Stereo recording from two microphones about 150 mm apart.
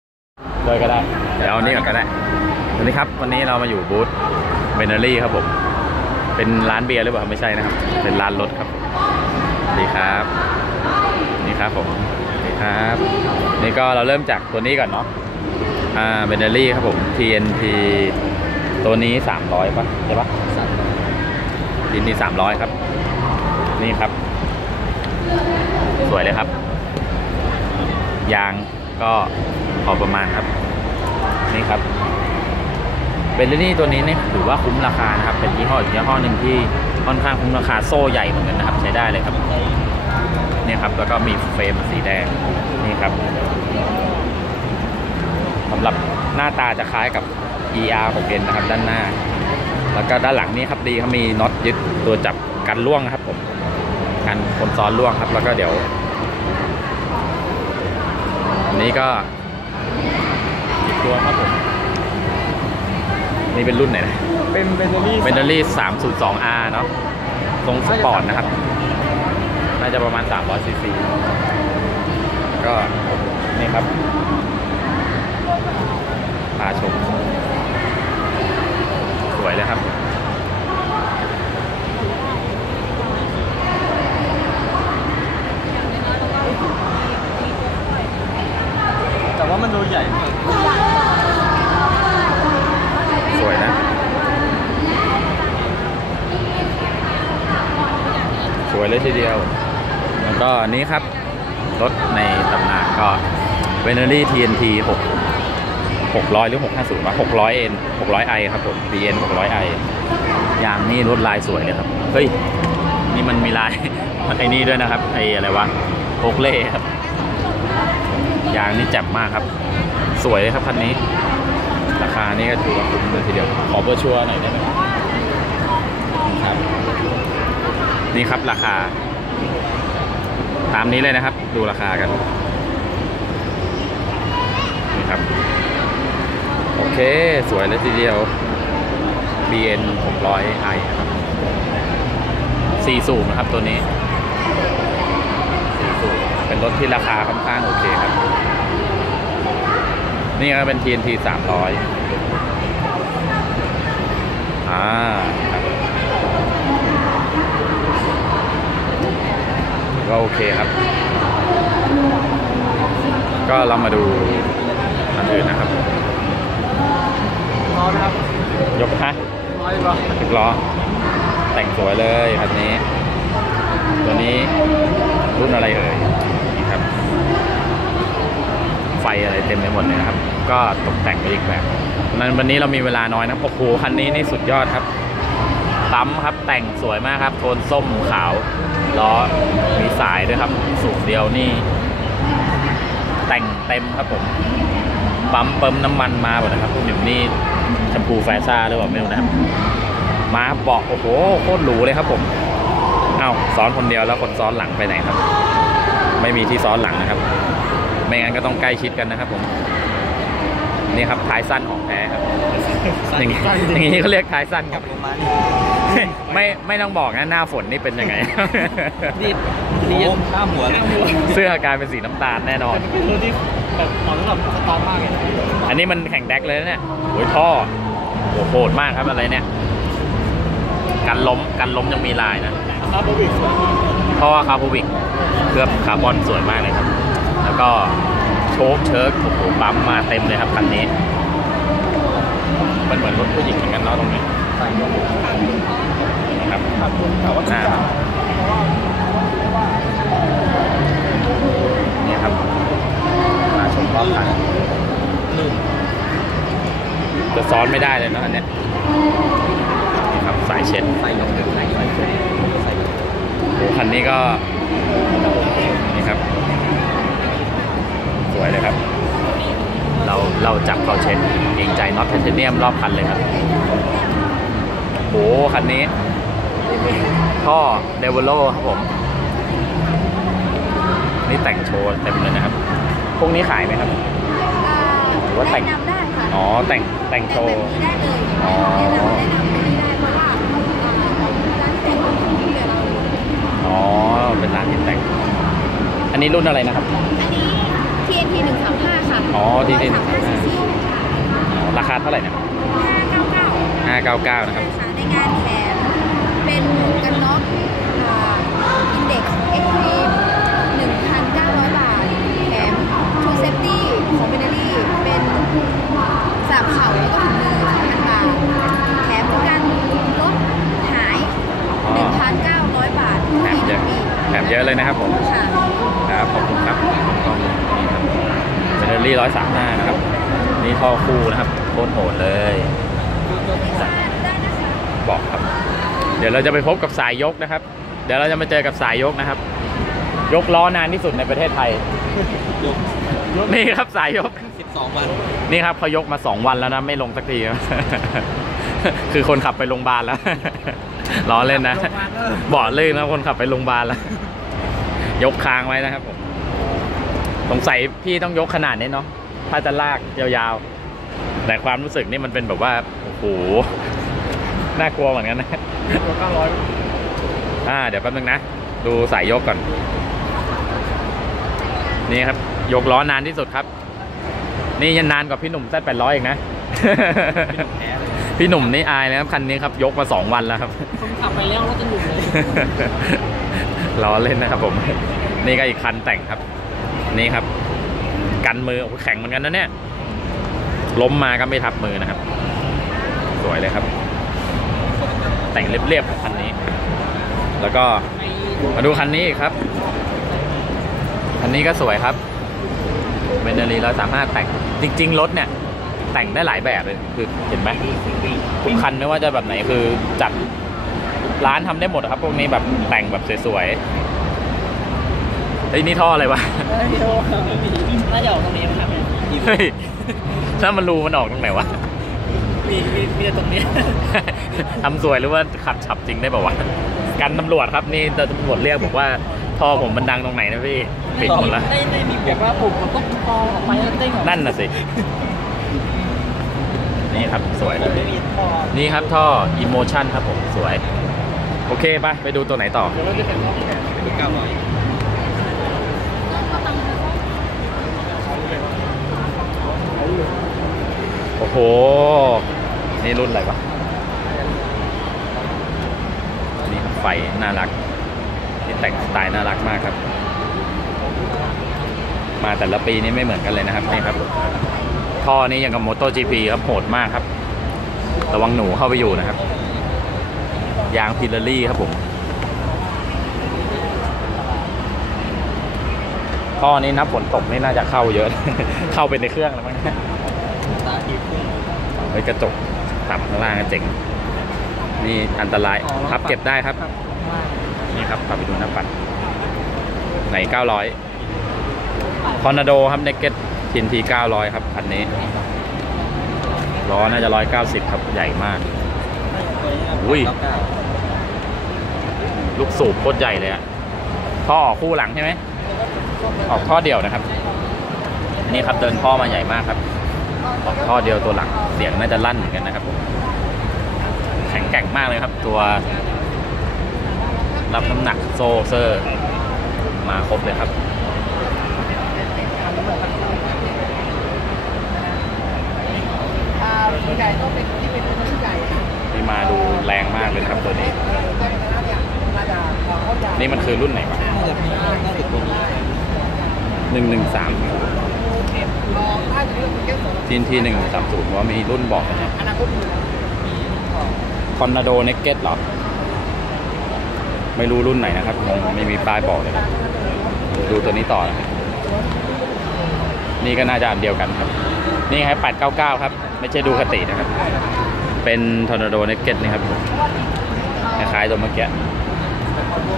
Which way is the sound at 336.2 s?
10° right (ahead or behind).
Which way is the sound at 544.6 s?
25° right (ahead or behind).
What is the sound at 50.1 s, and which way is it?
Speech, 5° right (ahead or behind).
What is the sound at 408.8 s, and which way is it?
Speech, centre (ahead or behind).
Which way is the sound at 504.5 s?
20° right (ahead or behind).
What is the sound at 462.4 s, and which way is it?
Speech, 5° right (ahead or behind).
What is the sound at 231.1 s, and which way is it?
Speech, 5° right (ahead or behind).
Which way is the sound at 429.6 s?
5° right (ahead or behind).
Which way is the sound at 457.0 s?
5° right (ahead or behind).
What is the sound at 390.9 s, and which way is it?
Speech, centre (ahead or behind).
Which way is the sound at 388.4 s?
Centre (ahead or behind).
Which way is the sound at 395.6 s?
Centre (ahead or behind).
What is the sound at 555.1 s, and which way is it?
Speech, centre (ahead or behind).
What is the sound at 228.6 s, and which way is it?
Speech, 5° left (ahead or behind).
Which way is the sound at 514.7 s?
Centre (ahead or behind).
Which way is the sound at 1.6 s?
15° right (ahead or behind).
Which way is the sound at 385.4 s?
Centre (ahead or behind).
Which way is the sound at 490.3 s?
5° right (ahead or behind).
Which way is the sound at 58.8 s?
10° right (ahead or behind).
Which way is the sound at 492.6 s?
5° left (ahead or behind).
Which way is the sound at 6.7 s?
Centre (ahead or behind).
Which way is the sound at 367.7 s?
5° left (ahead or behind).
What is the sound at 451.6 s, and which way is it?
Speech, 10° right (ahead or behind).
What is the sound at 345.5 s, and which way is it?
Speech, 5° left (ahead or behind).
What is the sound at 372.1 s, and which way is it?
Speech, 5° right (ahead or behind).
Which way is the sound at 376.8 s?
5° right (ahead or behind).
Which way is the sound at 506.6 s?
Centre (ahead or behind).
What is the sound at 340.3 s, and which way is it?
Speech, 10° left (ahead or behind).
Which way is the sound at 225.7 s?
10° right (ahead or behind).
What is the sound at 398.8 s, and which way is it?
Speech, centre (ahead or behind).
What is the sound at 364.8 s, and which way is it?
Speech, 5° left (ahead or behind).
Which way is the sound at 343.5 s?
Centre (ahead or behind).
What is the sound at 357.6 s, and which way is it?
Speech, 5° right (ahead or behind).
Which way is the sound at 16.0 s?
5° right (ahead or behind).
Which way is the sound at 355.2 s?
5° right (ahead or behind).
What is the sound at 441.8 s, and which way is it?
Speech, 20° right (ahead or behind).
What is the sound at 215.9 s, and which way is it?
Speech, 15° right (ahead or behind).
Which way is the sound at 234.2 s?
10° right (ahead or behind).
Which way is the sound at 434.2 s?
5° right (ahead or behind).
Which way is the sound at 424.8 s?
Centre (ahead or behind).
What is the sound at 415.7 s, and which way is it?
Speech, 5° right (ahead or behind).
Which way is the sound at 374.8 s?
10° right (ahead or behind).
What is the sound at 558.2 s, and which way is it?
Speech, centre (ahead or behind).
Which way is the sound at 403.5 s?
10° right (ahead or behind).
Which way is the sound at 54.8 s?
15° right (ahead or behind).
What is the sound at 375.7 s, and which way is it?
Speech, 10° left (ahead or behind).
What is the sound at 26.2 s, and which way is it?
Speech, 5° right (ahead or behind).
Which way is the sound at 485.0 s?
10° right (ahead or behind).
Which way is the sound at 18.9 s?
5° left (ahead or behind).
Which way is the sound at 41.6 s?
5° right (ahead or behind).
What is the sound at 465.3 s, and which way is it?
Speech, 10° right (ahead or behind).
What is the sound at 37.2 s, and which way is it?
Speech, 5° right (ahead or behind).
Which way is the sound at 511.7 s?
10° right (ahead or behind).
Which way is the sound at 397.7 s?
20° right (ahead or behind).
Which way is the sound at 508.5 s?
Centre (ahead or behind).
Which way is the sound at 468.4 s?
15° right (ahead or behind).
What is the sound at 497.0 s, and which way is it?
Speech, 20° right (ahead or behind).